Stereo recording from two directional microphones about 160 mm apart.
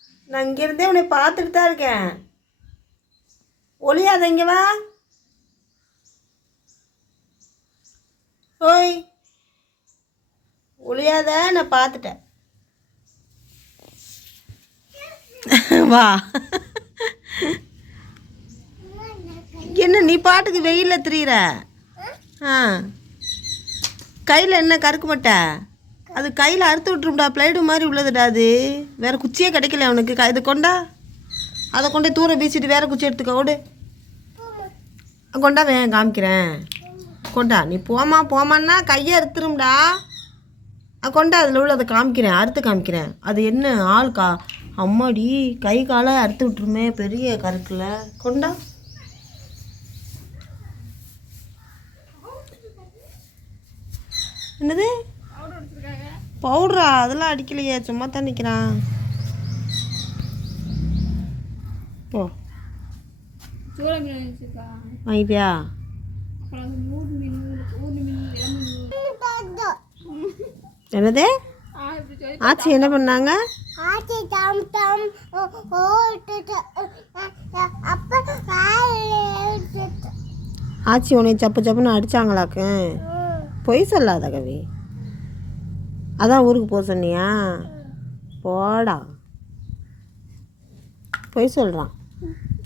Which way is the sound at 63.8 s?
50° right (ahead or behind).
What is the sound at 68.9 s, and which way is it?
Music, 30° right (ahead or behind).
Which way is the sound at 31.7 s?
30° right (ahead or behind).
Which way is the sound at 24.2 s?
15° right (ahead or behind).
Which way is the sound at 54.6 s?
10° right (ahead or behind).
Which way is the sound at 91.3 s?
20° right (ahead or behind).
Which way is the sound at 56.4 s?
15° right (ahead or behind).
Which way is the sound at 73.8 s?
20° right (ahead or behind).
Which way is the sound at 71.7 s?
90° right.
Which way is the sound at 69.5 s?
20° right (ahead or behind).